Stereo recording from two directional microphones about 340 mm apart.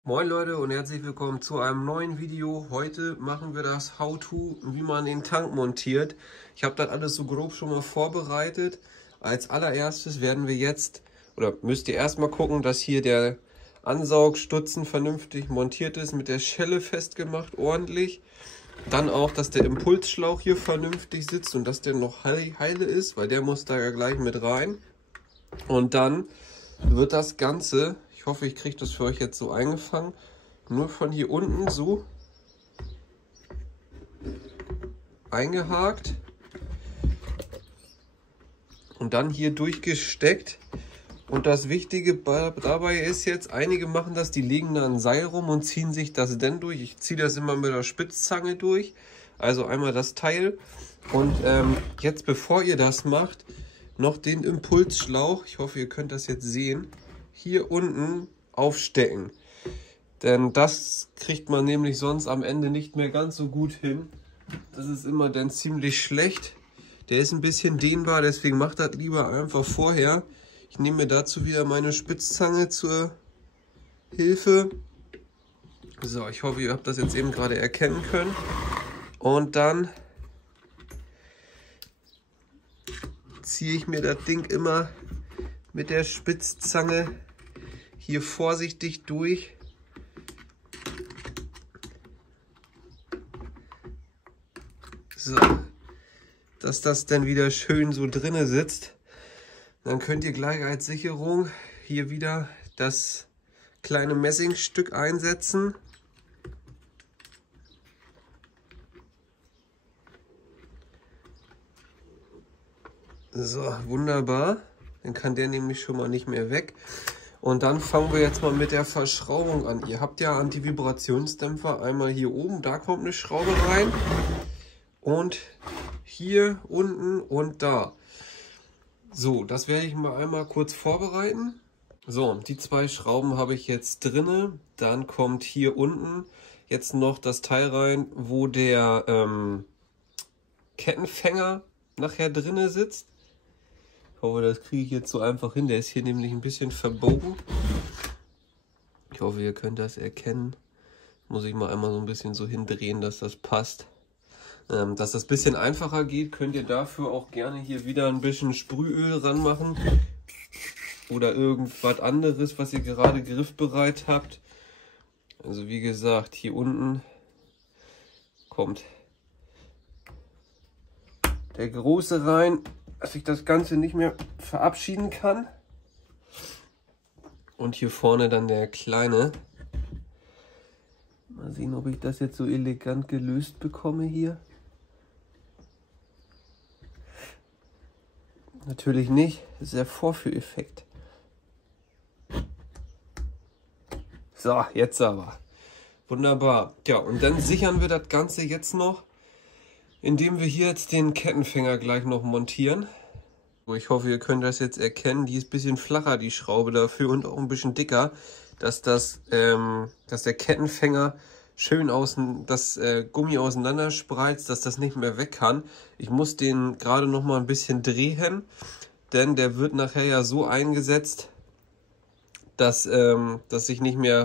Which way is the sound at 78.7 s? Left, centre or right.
Centre.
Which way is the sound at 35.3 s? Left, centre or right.
Centre.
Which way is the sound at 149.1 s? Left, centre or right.
Centre.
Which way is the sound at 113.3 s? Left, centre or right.
Centre.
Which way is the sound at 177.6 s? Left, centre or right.
Centre.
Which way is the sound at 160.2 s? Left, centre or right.
Centre.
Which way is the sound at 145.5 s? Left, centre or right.
Centre.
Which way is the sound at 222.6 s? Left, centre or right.
Left.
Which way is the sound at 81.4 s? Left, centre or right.
Centre.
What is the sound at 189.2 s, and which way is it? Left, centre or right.
Speech, centre.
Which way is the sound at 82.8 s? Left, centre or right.
Centre.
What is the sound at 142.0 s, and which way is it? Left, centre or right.
Speech, centre.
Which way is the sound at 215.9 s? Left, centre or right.
Centre.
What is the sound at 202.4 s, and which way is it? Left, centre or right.
Speech, centre.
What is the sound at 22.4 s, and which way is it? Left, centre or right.
Speech, centre.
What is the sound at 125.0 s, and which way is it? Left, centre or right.
A man's voice, centre.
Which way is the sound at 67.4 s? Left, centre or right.
Centre.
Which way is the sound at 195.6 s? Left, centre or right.
Centre.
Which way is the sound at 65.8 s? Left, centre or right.
Centre.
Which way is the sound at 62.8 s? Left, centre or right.
Centre.